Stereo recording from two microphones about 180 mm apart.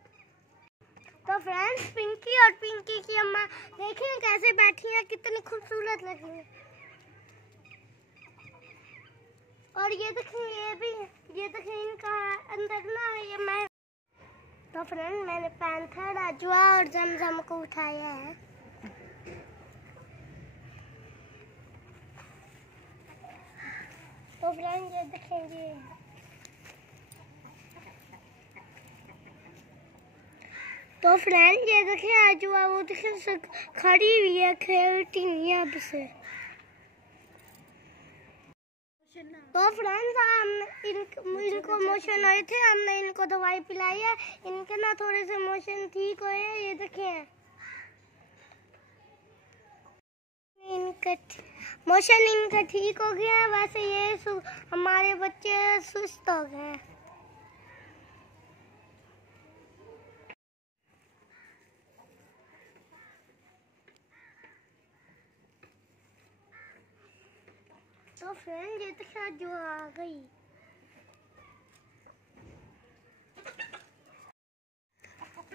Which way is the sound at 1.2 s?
10° left (ahead or behind).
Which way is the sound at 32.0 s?
70° right (ahead or behind).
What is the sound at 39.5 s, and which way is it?
Speech, 40° left (ahead or behind).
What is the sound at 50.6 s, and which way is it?
Speech, 30° left (ahead or behind).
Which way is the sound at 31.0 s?
55° right (ahead or behind).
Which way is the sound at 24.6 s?
50° right (ahead or behind).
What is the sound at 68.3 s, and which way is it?
A child's voice, centre (ahead or behind).